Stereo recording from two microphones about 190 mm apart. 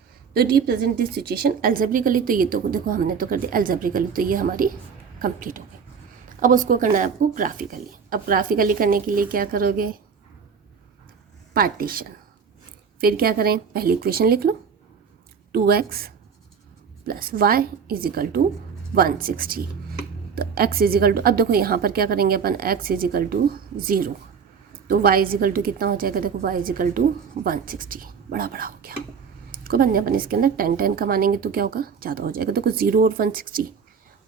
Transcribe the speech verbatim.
तो represent this situation algebraically, तो ये तो देखो हमने तो कर दिया अल्जेब्रिकली, तो ये हमारी कंप्लीट हो गई। अब उसको करना है आपको ग्राफिकली। अब ग्राफिकली करने के लिए क्या करोगे, पार्टीशन। फिर क्या करें, पहली इक्वेशन लिख लो, to x plus Y is equal to one sixty. तो x इज इक्वल टू, अब देखो यहाँ पर क्या करेंगे अपन, x is equal to zero, तो y इज इक्वल टू कितना हो जाएगा, देखो y is equal to one sixty, बड़ा बड़ा हो गया। कोई बंदे अपन इसके अंदर टेन टेन का मानेंगे तो क्या होगा, ज़्यादा हो जाएगा। देखो ज़ीरो और वन सिक्सटी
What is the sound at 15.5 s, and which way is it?
A woman's voice, 55° right (ahead or behind).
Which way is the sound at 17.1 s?
50° right (ahead or behind).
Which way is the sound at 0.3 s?
55° right (ahead or behind).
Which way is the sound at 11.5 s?
50° right (ahead or behind).